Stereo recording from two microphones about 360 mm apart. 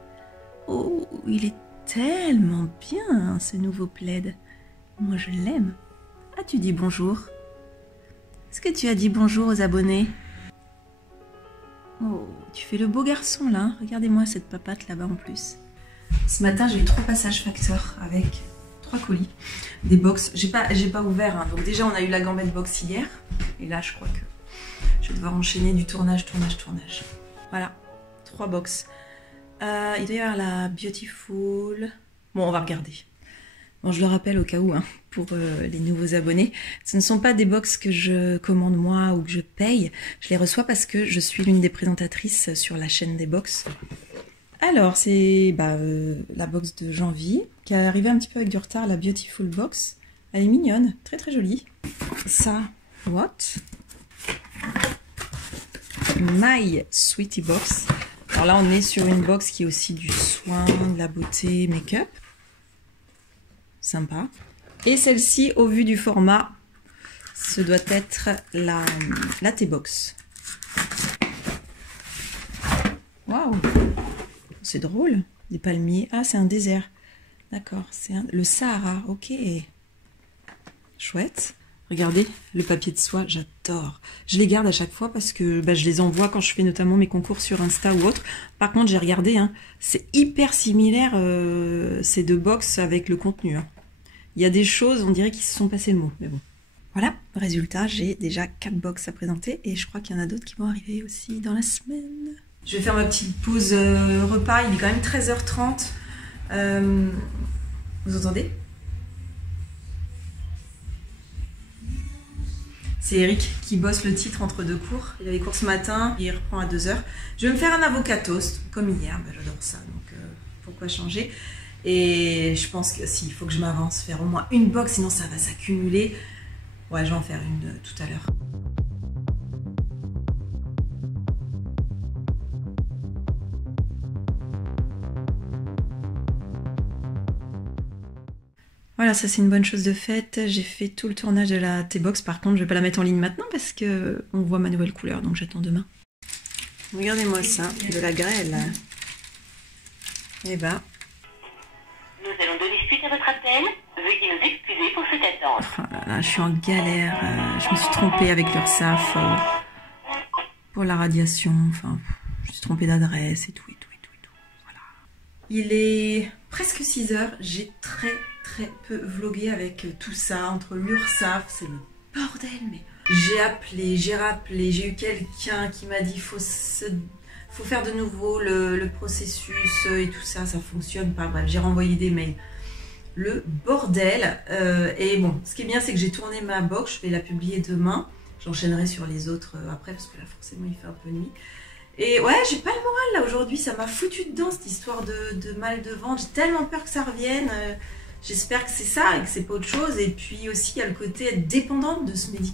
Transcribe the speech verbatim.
Oh, il est tellement bien, ce nouveau plaid. Moi, je l'aime. As-tu dit bonjour? Est-ce que tu as dit bonjour aux abonnés? Oh, tu fais le beau garçon, là. Regardez-moi cette papate, là-bas, en plus. Ce matin, j'ai eu trois passages facteurs avec trois colis. Des box. J'ai pas, j'ai pas ouvert. Hein. Donc déjà, on a eu la gambette box hier. Et là, je crois que je vais devoir enchaîner du tournage, tournage, tournage. Voilà. Trois box. Euh, il doit y avoir la Beautiful. Bon, on va regarder. Bon, je le rappelle au cas où, hein, pour euh, les nouveaux abonnés. Ce ne sont pas des box que je commande moi ou que je paye. Je les reçois parce que je suis l'une des présentatrices sur la chaîne des box. Alors, c'est bah, euh, la box de janvier, qui est arrivée un petit peu avec du retard, la Beautiful box. Elle est mignonne, très très jolie. Ça, what? My Sweetie box. Alors là, on est sur une box qui est aussi du soin, de la beauté, make-up. Sympa. Et celle-ci, au vu du format, ce doit être la, la T-box. Waouh! C'est drôle. Des palmiers. Ah, c'est un désert. D'accord. C'est le Sahara. Ok. Chouette. Regardez, le papier de soie, j'adore. Je les garde à chaque fois parce que bah, je les envoie quand je fais notamment mes concours sur Insta ou autre. Par contre, j'ai regardé, hein, c'est hyper similaire euh, ces deux box avec le contenu. Hein. Il y a des choses, on dirait qu'ils se sont passés le mot, mais bon. Voilà, résultat, j'ai déjà quatre box à présenter et je crois qu'il y en a d'autres qui vont arriver aussi dans la semaine. Je vais faire ma petite pause euh, repas, il est quand même treize heures trente. Euh, vous entendez ? C'est Eric qui bosse le titre entre deux cours. Il avait cours ce matin, il reprend à deux heures. Je vais me faire un avocat toast, comme hier, ben, j'adore ça, donc euh, pourquoi changer? Et je pense que s'il faut que je m'avance, faire au moins une box, sinon ça va s'accumuler. Ouais, je vais en faire une euh, tout à l'heure. Voilà, ça c'est une bonne chose de faite. J'ai fait tout le tournage de la T-box. Par contre, je vais pas la mettre en ligne maintenant parce que on voit ma nouvelle couleur, donc j'attends demain. Regardez-moi ça, de la grêle. Et bah. Nous allons donner suite à votre appel. Veuillez nous excuser pour cette attente. Oh là là, je suis en galère. Je me suis trompée avec l'Ursaf pour la radiation. Enfin, je me suis trompée d'adresse et tout, et tout, et tout, et tout. Voilà. Il est presque six heures. J'ai très très peu vlogué avec tout ça, entre l'Ursaf, c'est le bordel, mais j'ai appelé, j'ai rappelé, j'ai eu quelqu'un qui m'a dit faut se, faut faire de nouveau le, le processus et tout ça, ça fonctionne pas, bref, j'ai renvoyé des mails. Le bordel, euh, et bon, ce qui est bien, c'est que j'ai tourné ma box, je vais la publier demain, j'enchaînerai sur les autres après, parce que là, forcément, il fait un peu nuit. Et ouais, j'ai pas le moral, là, aujourd'hui, ça m'a foutu dedans, cette histoire de, de mal de ventre, j'ai tellement peur que ça revienne, euh, j'espère que c'est ça et que c'est pas autre chose. Et puis aussi, il y a le côté être dépendante de ce médicament.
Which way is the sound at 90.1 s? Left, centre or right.
Left.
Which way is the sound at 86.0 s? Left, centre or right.
Left.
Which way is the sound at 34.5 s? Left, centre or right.
Left.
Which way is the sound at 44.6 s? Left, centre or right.
Centre.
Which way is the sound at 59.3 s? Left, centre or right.
Left.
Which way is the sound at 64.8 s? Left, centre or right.
Centre.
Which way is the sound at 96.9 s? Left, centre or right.
Centre.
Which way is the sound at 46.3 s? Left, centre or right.
Centre.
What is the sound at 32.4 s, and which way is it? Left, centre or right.
Speech, centre.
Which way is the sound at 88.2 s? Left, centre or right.
Left.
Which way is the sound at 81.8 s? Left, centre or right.
Centre.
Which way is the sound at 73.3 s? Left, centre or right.
Left.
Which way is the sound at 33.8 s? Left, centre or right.
Centre.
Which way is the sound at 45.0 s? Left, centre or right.
Centre.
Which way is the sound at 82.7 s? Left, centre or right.
Centre.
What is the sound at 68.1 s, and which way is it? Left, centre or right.
Speech, left.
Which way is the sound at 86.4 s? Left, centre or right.
Left.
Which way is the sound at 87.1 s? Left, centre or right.
Left.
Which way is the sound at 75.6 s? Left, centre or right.
Centre.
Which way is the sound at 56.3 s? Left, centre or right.
Left.